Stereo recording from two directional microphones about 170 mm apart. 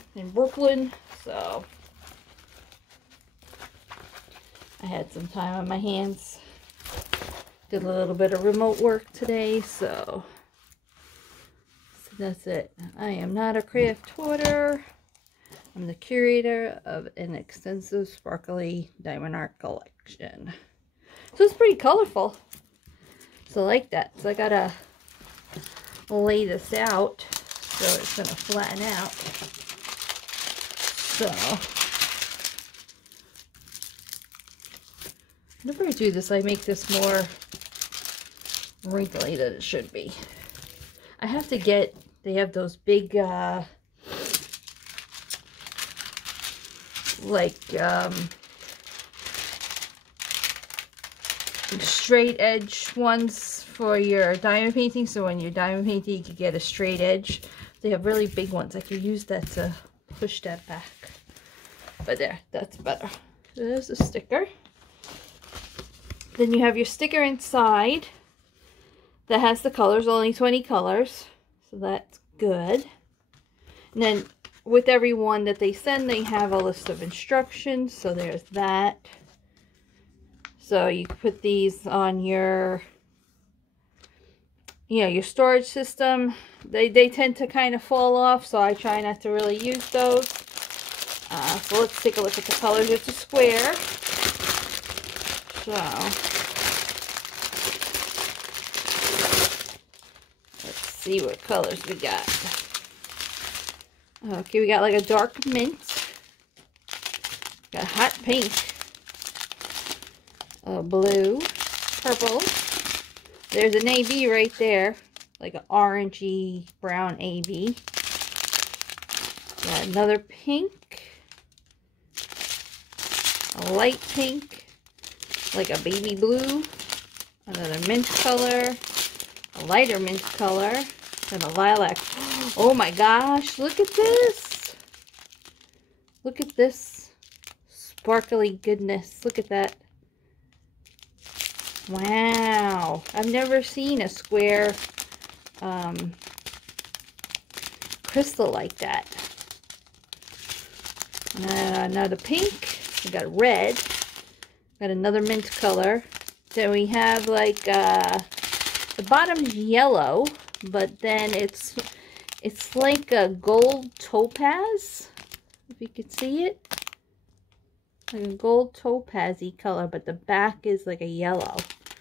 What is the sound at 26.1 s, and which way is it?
Speech, 5° left (ahead or behind).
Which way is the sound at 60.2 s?
10° left (ahead or behind).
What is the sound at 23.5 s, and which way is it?
Speech, 10° left (ahead or behind).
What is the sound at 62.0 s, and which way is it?
Speech, 5° left (ahead or behind).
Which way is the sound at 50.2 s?
15° left (ahead or behind).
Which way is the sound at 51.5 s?
20° left (ahead or behind).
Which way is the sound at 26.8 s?
25° left (ahead or behind).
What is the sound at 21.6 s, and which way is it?
Speech, 5° left (ahead or behind).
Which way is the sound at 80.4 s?
5° left (ahead or behind).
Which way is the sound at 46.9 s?
15° left (ahead or behind).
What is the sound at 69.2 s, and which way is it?
Speech, 5° left (ahead or behind).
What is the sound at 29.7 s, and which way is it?
Crumpling, centre (ahead or behind).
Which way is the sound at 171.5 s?
5° left (ahead or behind).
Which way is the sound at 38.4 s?
25° left (ahead or behind).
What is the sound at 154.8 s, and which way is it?
Speech, 5° left (ahead or behind).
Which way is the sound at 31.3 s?
10° left (ahead or behind).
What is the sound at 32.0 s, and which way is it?
Crumpling, 25° left (ahead or behind).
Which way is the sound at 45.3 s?
5° right (ahead or behind).